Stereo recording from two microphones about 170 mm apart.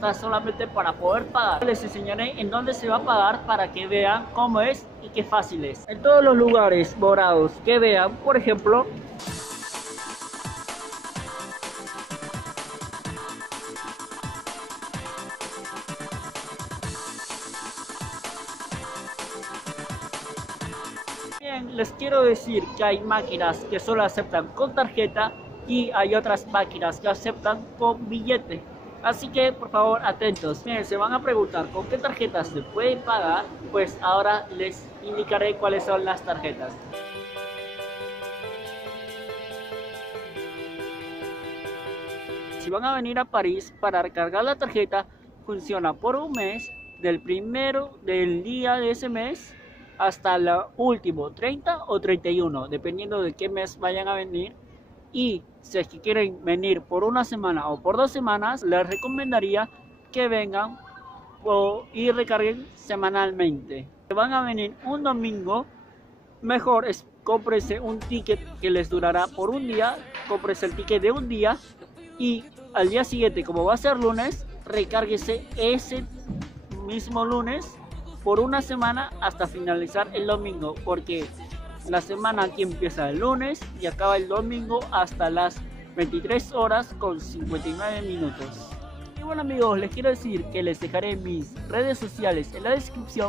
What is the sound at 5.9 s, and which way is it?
Speech, 20° right (ahead or behind).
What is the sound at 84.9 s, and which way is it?
Speech, 15° right (ahead or behind).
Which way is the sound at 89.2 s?
15° right (ahead or behind).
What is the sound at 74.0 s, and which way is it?
Speech, centre (ahead or behind).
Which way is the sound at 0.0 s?
10° right (ahead or behind).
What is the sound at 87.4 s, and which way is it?
Speech, centre (ahead or behind).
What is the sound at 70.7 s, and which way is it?
Speech, 10° right (ahead or behind).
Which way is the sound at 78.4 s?
10° right (ahead or behind).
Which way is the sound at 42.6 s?
10° right (ahead or behind).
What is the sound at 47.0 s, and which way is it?
Speech, 10° right (ahead or behind).